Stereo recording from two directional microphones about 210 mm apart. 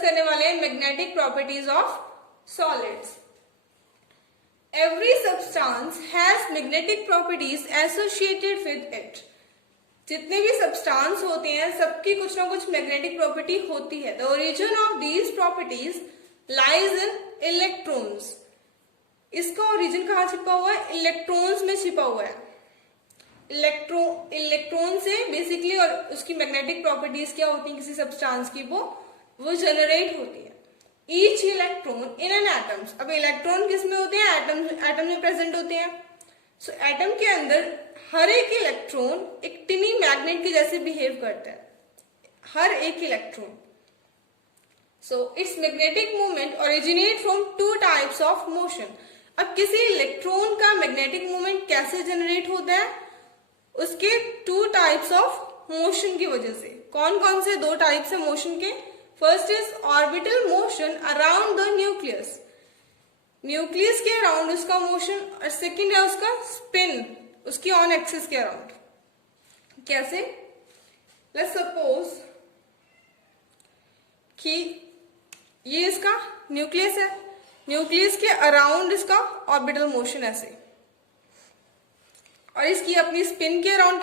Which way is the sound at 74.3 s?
50° right (ahead or behind).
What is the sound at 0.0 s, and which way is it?
A woman's voice, 50° right (ahead or behind).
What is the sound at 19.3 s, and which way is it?
A woman's voice, 50° right (ahead or behind).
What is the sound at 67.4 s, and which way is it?
A woman's voice, 50° right (ahead or behind).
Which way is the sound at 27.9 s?
50° right (ahead or behind).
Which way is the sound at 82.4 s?
50° right (ahead or behind).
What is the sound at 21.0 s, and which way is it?
A woman's voice, 50° right (ahead or behind).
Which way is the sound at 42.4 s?
50° right (ahead or behind).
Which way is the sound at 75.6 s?
50° right (ahead or behind).